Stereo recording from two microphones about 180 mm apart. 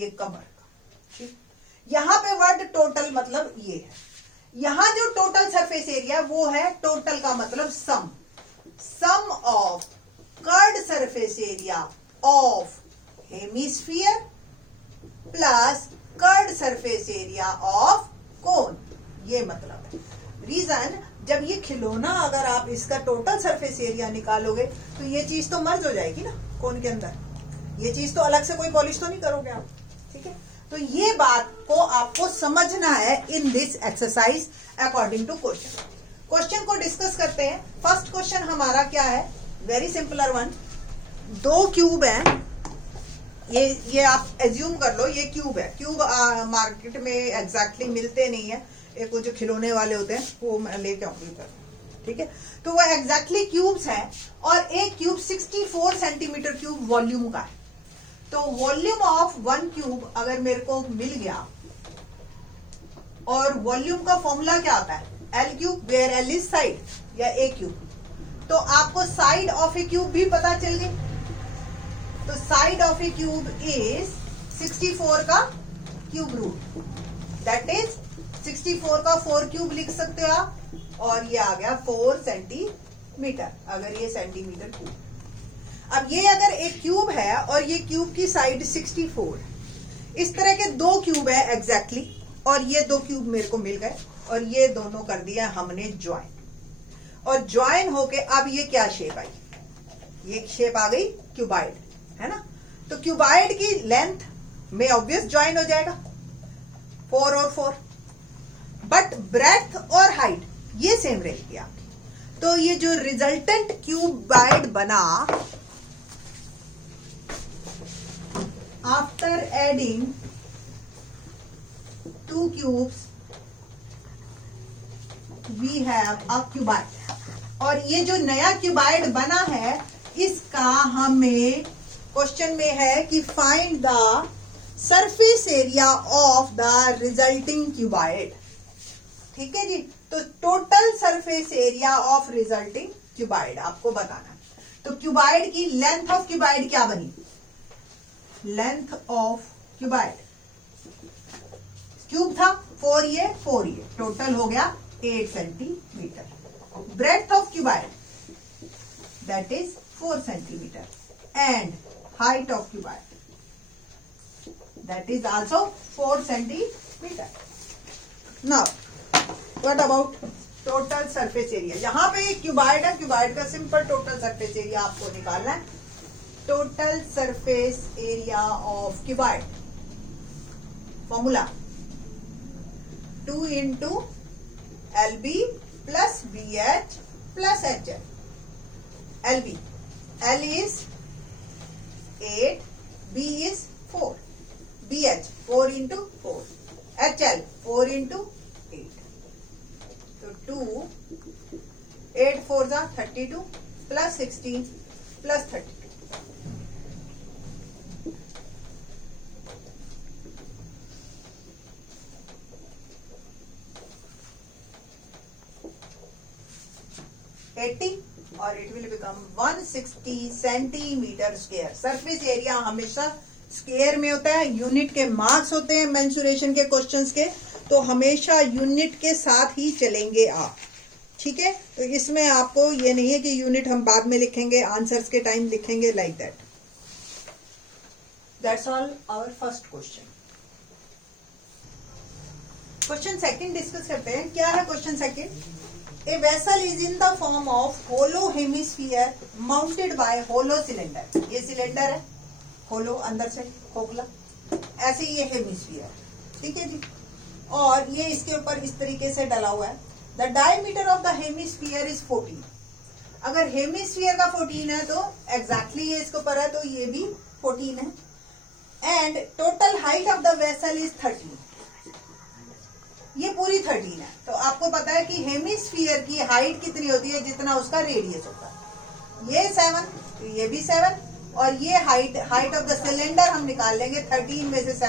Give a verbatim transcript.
ये कमर का, ठीक। यहाँ पे वर्ड टोटल मतलब ये है। यहाँ जो टोटल सरफेस एरिया वो है, टोटल का मतलब सम, सम of curved surface area of hemisphere plus curved surface area of cone, ये मतलब है। रीजन, जब ये खिलौना अगर आप इसका टोटल सरफेस एरिया निकालोगे तो ये चीज तो मर्ज हो जाएगी ना कोन के अंदर, ये चीज तो अलग से कोई पॉलिश तो नहीं करोगे आप, ठीक है। तो ये बात को आपको समझना है in this exercise according to question. Question को डिस्कस करते हैं। फर्स्ट क्वेश्चन हमारा क्या है, वेरी सिंपलर वन। दो क्यूब है, ये ये आप एज्यूम कर लो ये क्यूब है। क्यूब मार्केट में एग्जैक्टली मिलते नहीं है, एक वो जो खिलौने वाले होते हैं वो मैं लेके आऊंगी, ठीक है। तो वो एग्जैक्टली क्यूब्स हैं और एक क्यूब चौंसठ सेंटीमीटर क्यूब वॉल्यूम का है। तो वॉल्यूम ऑफ वन क्यूब अगर मेरे को मिल गया, और वॉल्यूम का फॉर्मूला क्या आता है, L cube where L is side या ए क्यूब। तो आपको साइड ऑफ ए क्यूब भी पता चल गई। तो side of A cube is चौंसठ का क्यूब रूट, दैट इज चौंसठ का फोर क्यूब लिख सकते हो आप, और ये आ गया फोर सेंटीमीटर, अगर ये सेंटीमीटर क्यूब। अब ये अगर एक क्यूब है और ये क्यूब की साइड चौंसठ, इस तरह के दो क्यूब है एग्जैक्टली, और ये दो क्यूब मेरे को मिल गए और ये दोनों कर दिया हमने ज्वाइन, और ज्वाइन होके अब ये क्या शेप आई, ये शेप आ गई क्यूबाइड, है ना। तो क्यूबाइड की लेंथ में ऑब्वियस ज्वाइन हो जाएगा फोर और फोर, बट ब्रेड्थ और हाइट ये सेम रहेगी आपकी। तो ये जो रिजल्टेंट क्यूबाइड बना after adding to cubes we have a cuboid, और ये जो नया क्यूबाइड बना है इसका हमें क्वेश्चन में है कि find the surface area of the resulting cuboid, ठीक है जी। तो total surface area of resulting cuboid आपको बताना है। तो क्यूबाइड की लेंथ ऑफ क्यूबाइड क्या बनी, लेंथ ऑफ क्यूबाइड, क्यूब था फोर ये फोर ये, टोटल हो गया eight centimetre. Breadth of cuboid that is four centimetre, and height of cuboid that is also four centimetre. Now what about total surface area, यहां पे cuboid है, cuboid का simple total surface area आपको निकालना है। Total surface area of cuboid, formula two into L B plus B H plus H L. L B, L is eight, B is four, B H four into four, H L four into eight. तो to, eight four जा thirty two plus sixteen plus thirty two, eighty, और it will become one sixty centimetre square. Surface area हमेशा square में होता है, unit के marks होते हैं मेंसुरेशन के क्वेश्चंस के, तो हमेशा यूनिट के साथ ही चलेंगे आप, ठीक है। तो इसमें आपको ये नहीं है कि यूनिट हम बाद में लिखेंगे, आंसर्स के टाइम लिखेंगे, like that. That's all our first question. Question second discuss करते हैं। क्या है question second? A vessel is in the form of hollow hemisphere mounted by hollow cylinder. ये सिलेंडर है, hollow अंदर से खोखला, ऐसे ये हेमिस्फीयर, ठीक है जी। और ये इसके ऊपर इस तरीके से डला हुआ है। The diameter of the hemisphere is fourteen. अगर हेमिस्फीयर का फोर्टीन है तो एग्जैक्टली ये इसके ऊपर है तो ये भी फोर्टीन है। And total height of the vessel is thirteen, ये पूरी थर्टीन है। तो आपको पता है कि हेमिस्फीयर की हाइट कितनी होती है, जितना उसका रेडियस होता है। ये सेवन, ये भी सेवन, और ये height height of the cylinder हम निकाल लेंगे थर्टीन में से सेवन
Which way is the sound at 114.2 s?
15° right (ahead or behind).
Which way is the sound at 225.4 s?
20° left (ahead or behind).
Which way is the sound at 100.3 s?
5° right (ahead or behind).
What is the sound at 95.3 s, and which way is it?
Speech, centre (ahead or behind).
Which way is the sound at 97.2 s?
Centre (ahead or behind).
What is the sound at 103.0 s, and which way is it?
Speech, centre (ahead or behind).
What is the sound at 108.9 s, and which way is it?
Speech, centre (ahead or behind).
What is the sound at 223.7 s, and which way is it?
A woman's voice, 10° right (ahead or behind).